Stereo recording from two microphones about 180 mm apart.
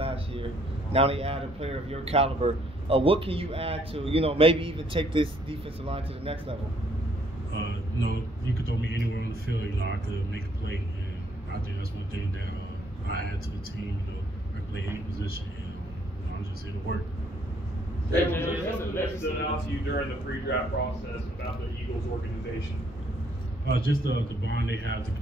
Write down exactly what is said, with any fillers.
last year. Now they add a player of your caliber. Uh, what can you add to, you know, maybe even take this defensive line to the next level? Uh, you know, you could throw me anywhere on the field. You know, I could make a play, and I think that's one thing that uh, I add to the team. You know, I can play any position, and you know, I'm just here to work. Hey, Jay, something that stood out to you during the pre-draft process about the Eagles organization? Uh, just the, the bond they have. The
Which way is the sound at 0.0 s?
30° right (ahead or behind).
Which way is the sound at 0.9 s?
35° right (ahead or behind).